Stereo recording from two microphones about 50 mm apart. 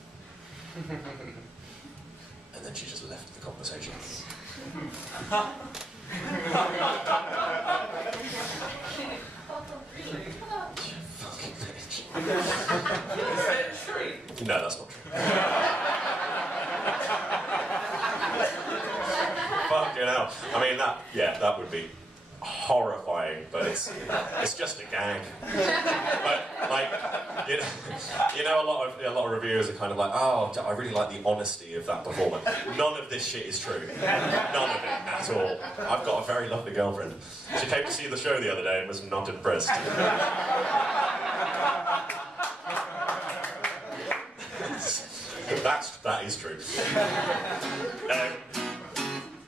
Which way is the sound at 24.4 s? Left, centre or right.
Centre.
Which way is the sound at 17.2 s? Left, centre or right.
Centre.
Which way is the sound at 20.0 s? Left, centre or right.
Centre.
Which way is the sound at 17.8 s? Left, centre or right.
Centre.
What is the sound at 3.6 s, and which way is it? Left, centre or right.
A man's voice, centre.